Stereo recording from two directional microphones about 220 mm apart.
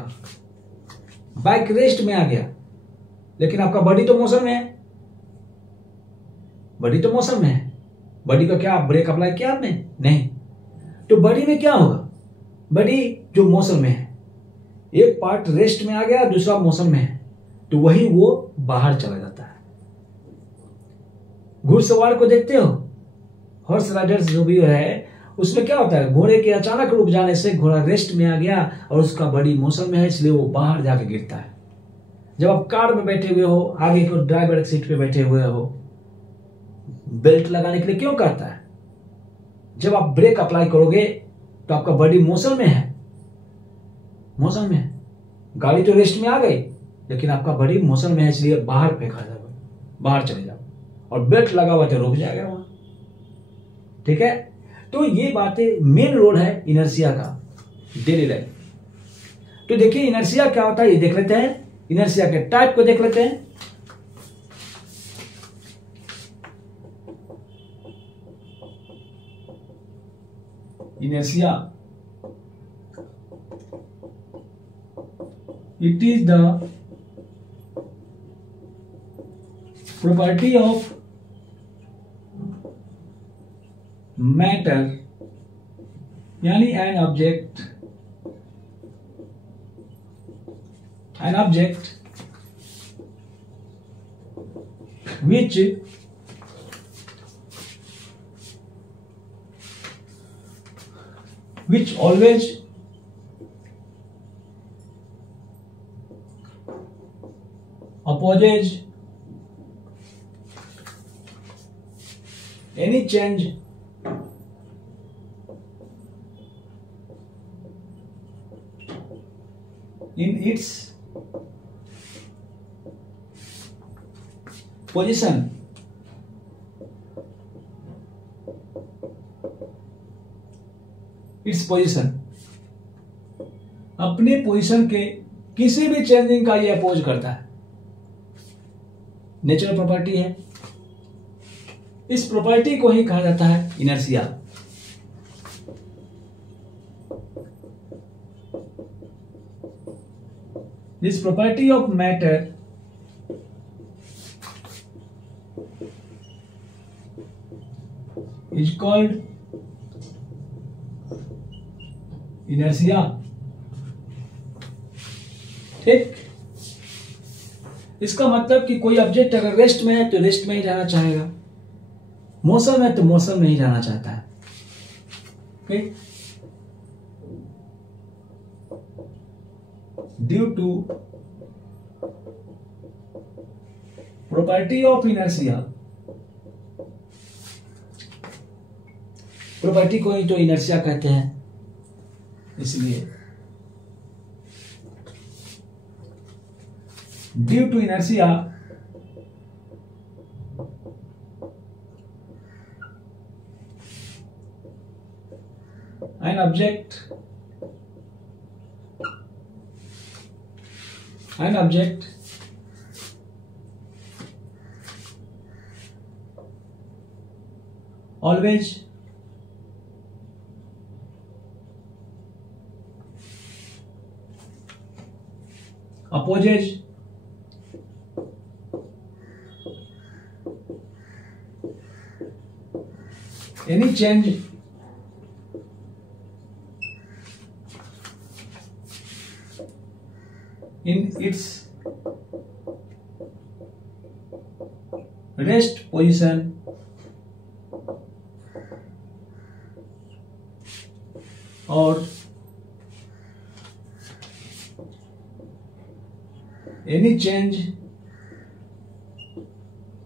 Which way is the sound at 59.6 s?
5° left (ahead or behind).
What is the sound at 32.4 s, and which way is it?
Speech, 5° left (ahead or behind).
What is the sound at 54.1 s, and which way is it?
Speech, 10° left (ahead or behind).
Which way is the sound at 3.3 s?
5° left (ahead or behind).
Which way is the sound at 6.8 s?
5° left (ahead or behind).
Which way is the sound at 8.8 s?
5° left (ahead or behind).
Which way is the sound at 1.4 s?
Centre (ahead or behind).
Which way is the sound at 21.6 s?
5° left (ahead or behind).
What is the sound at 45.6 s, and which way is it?
Speech, 10° left (ahead or behind).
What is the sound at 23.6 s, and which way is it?
Speech, 5° left (ahead or behind).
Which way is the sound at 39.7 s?
10° left (ahead or behind).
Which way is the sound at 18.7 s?
10° left (ahead or behind).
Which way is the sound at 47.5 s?
10° left (ahead or behind).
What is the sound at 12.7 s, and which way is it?
A man's voice, 10° left (ahead or behind).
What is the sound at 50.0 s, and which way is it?
Speech, 5° left (ahead or behind).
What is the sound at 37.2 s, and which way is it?
Speech, 10° left (ahead or behind).